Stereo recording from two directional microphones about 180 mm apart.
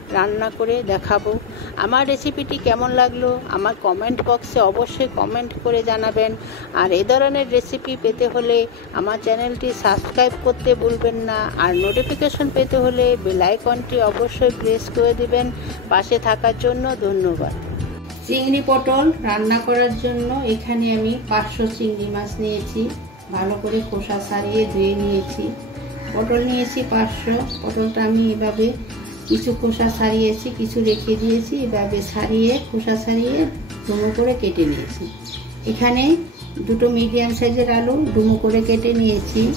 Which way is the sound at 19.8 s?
65° right (ahead or behind).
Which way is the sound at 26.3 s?
60° right (ahead or behind).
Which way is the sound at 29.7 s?
60° right (ahead or behind).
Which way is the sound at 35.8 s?
65° right (ahead or behind).